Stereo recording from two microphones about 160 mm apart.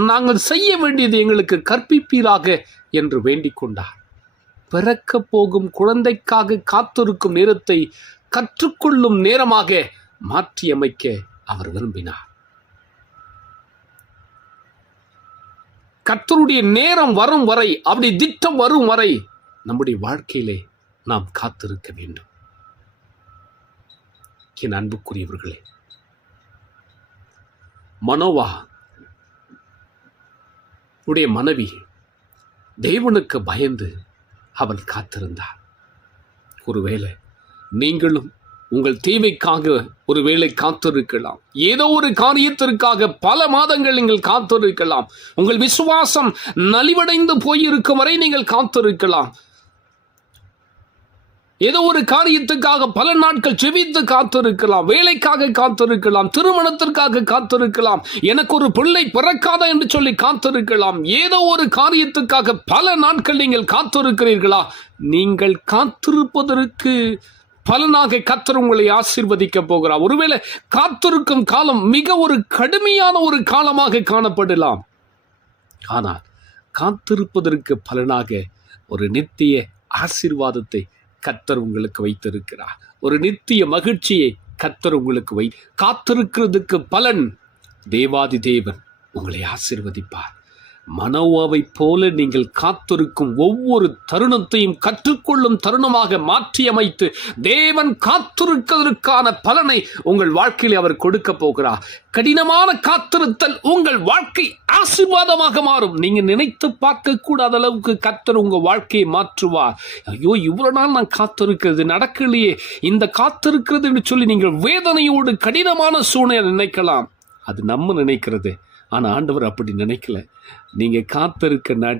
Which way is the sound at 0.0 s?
25° right (ahead or behind).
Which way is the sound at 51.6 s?
35° right (ahead or behind).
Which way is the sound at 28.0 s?
20° right (ahead or behind).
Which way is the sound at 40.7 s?
30° right (ahead or behind).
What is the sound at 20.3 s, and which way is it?
Speech, 30° right (ahead or behind).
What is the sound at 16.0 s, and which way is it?
Speech, 25° right (ahead or behind).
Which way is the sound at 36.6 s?
30° right (ahead or behind).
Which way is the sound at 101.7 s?
30° right (ahead or behind).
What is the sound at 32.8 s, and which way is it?
Speech, 25° right (ahead or behind).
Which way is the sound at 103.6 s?
45° right (ahead or behind).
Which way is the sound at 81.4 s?
35° right (ahead or behind).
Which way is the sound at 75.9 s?
30° right (ahead or behind).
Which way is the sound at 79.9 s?
20° right (ahead or behind).